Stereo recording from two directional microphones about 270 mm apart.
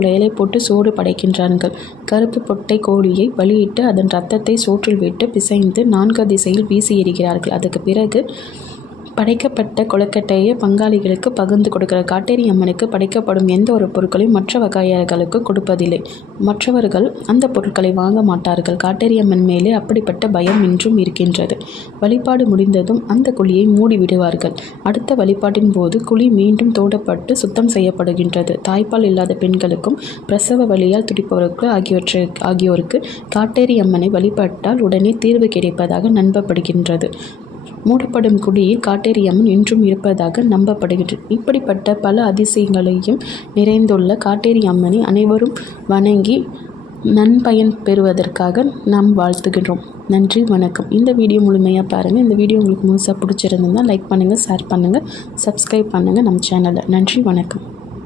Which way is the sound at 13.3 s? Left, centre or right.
Centre.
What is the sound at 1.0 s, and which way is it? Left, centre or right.
Speech, centre.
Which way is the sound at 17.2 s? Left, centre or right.
Centre.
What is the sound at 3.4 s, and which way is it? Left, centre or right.
Speech, centre.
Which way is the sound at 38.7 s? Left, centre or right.
Centre.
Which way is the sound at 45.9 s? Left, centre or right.
Centre.